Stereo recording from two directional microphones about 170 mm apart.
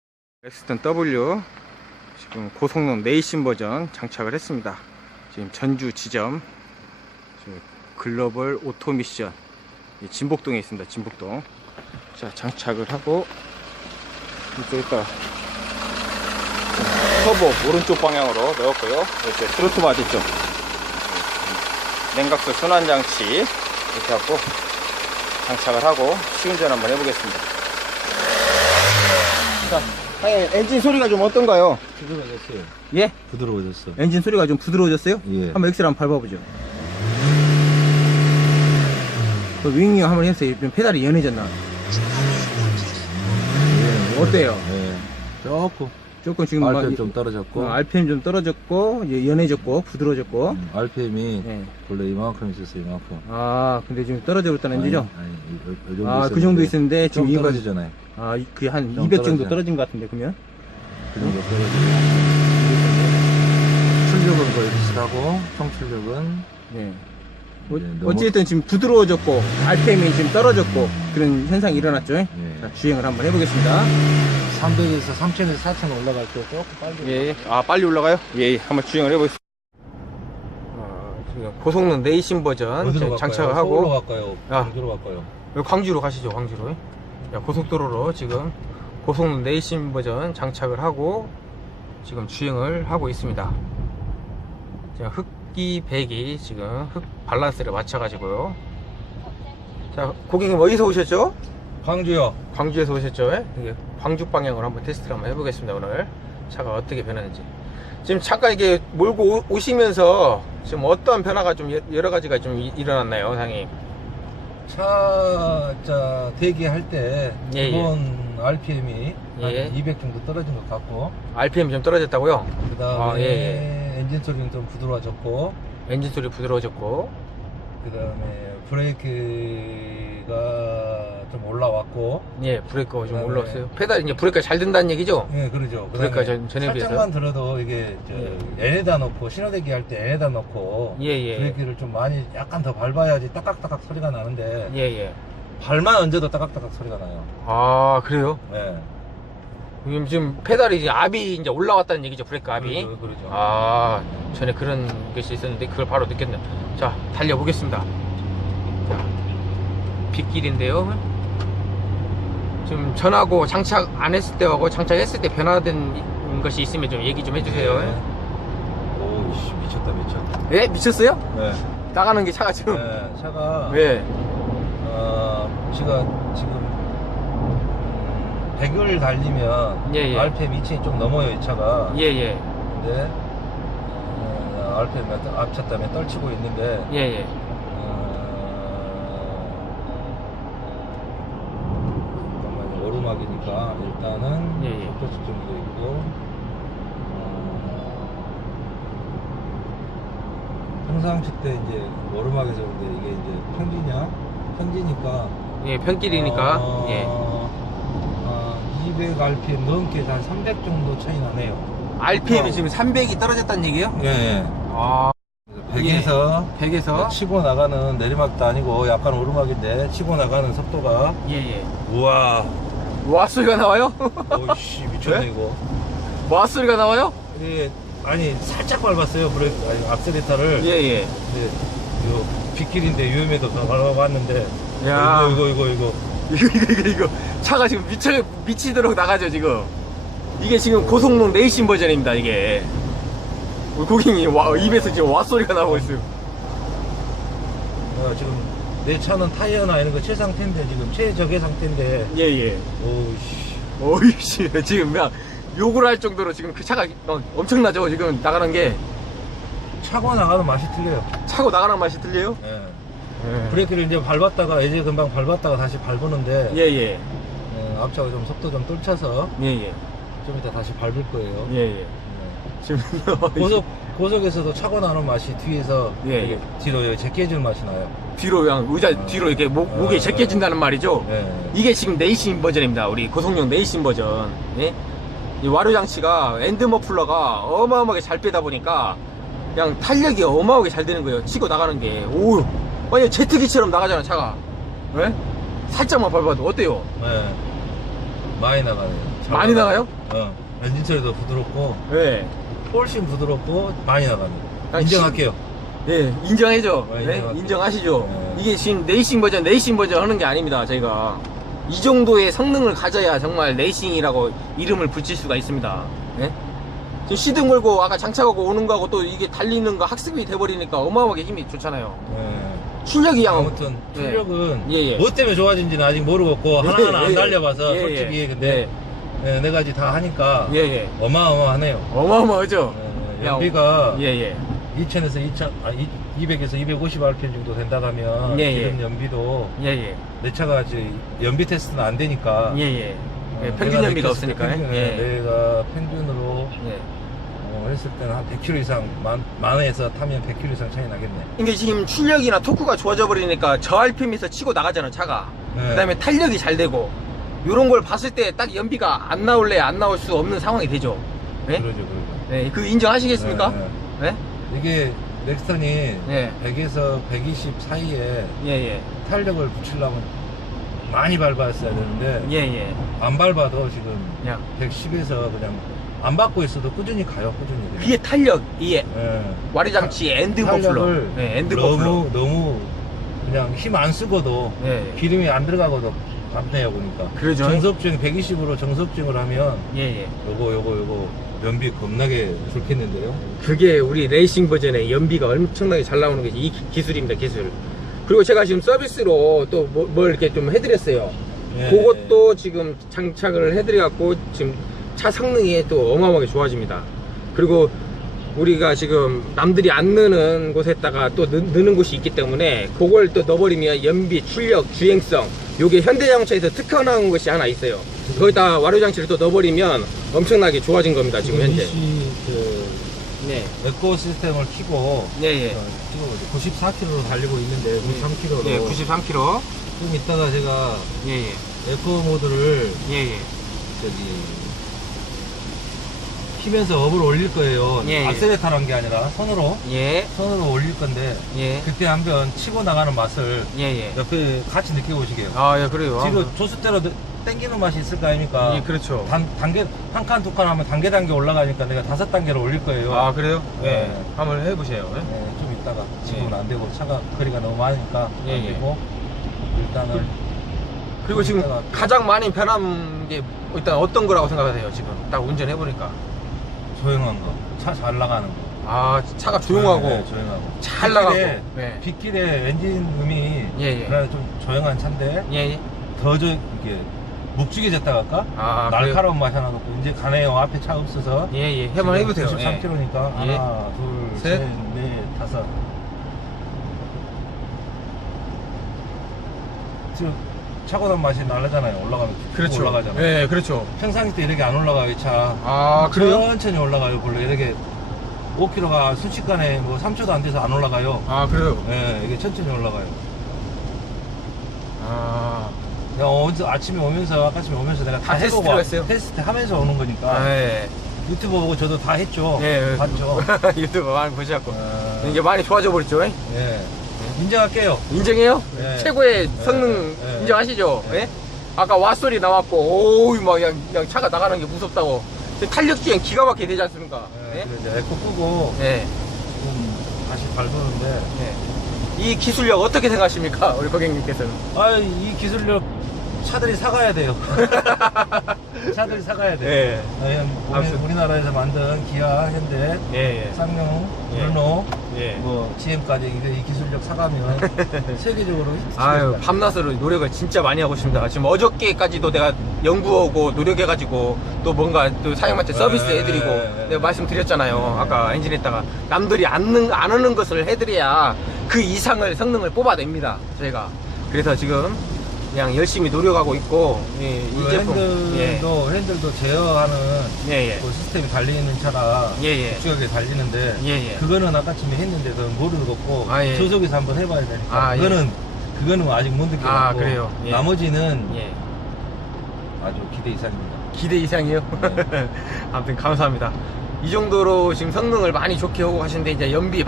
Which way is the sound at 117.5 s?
Centre (ahead or behind).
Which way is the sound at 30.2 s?
15° left (ahead or behind).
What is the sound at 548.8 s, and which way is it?
A man's voice, centre (ahead or behind).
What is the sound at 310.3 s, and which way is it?
Speech, 20° right (ahead or behind).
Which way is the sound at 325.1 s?
55° left (ahead or behind).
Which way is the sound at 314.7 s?
5° right (ahead or behind).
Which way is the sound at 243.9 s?
15° right (ahead or behind).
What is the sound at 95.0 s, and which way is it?
Speech, centre (ahead or behind).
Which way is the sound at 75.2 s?
35° right (ahead or behind).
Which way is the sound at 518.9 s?
5° left (ahead or behind).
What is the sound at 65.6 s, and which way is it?
Speech, 20° right (ahead or behind).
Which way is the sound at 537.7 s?
5° right (ahead or behind).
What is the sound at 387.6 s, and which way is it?
Speech, 60° left (ahead or behind).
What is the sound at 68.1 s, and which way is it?
Speech, 20° left (ahead or behind).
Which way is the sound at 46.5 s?
15° left (ahead or behind).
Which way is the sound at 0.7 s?
Centre (ahead or behind).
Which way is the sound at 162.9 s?
5° left (ahead or behind).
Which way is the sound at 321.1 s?
10° right (ahead or behind).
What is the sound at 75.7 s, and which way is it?
Speech, 55° right (ahead or behind).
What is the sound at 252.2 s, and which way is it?
Speech, 20° right (ahead or behind).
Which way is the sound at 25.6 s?
10° right (ahead or behind).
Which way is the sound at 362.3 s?
5° right (ahead or behind).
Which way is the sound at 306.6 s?
5° right (ahead or behind).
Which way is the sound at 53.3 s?
20° left (ahead or behind).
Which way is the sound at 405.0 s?
5° left (ahead or behind).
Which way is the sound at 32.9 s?
10° left (ahead or behind).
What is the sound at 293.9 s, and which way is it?
A man's voice, centre (ahead or behind).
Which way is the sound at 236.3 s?
10° right (ahead or behind).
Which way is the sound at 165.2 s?
5° left (ahead or behind).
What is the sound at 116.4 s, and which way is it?
Speech, 50° left (ahead or behind).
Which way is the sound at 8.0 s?
Centre (ahead or behind).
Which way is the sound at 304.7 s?
20° right (ahead or behind).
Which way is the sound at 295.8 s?
15° right (ahead or behind).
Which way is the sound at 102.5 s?
10° left (ahead or behind).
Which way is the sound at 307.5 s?
20° right (ahead or behind).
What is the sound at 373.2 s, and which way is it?
A man's voice, 55° left (ahead or behind).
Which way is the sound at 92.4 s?
Centre (ahead or behind).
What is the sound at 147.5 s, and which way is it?
Speech, 10° left (ahead or behind).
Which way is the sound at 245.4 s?
5° right (ahead or behind).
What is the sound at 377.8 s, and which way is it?
Speech, 5° right (ahead or behind).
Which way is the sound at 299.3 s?
10° right (ahead or behind).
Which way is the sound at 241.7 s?
Centre (ahead or behind).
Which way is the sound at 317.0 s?
20° right (ahead or behind).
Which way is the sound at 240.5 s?
15° right (ahead or behind).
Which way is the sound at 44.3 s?
20° left (ahead or behind).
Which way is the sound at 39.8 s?
20° left (ahead or behind).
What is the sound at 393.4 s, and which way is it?
Speech, 5° left (ahead or behind).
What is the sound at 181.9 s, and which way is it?
Speech, 10° left (ahead or behind).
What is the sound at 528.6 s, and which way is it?
Speech, 5° left (ahead or behind).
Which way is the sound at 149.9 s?
5° left (ahead or behind).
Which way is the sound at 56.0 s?
20° left (ahead or behind).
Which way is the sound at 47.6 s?
20° left (ahead or behind).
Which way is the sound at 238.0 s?
Centre (ahead or behind).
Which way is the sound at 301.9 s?
20° right (ahead or behind).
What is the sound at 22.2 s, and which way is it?
Speech, 10° right (ahead or behind).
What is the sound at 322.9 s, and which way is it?
Speech, 25° right (ahead or behind).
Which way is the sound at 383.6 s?
55° left (ahead or behind).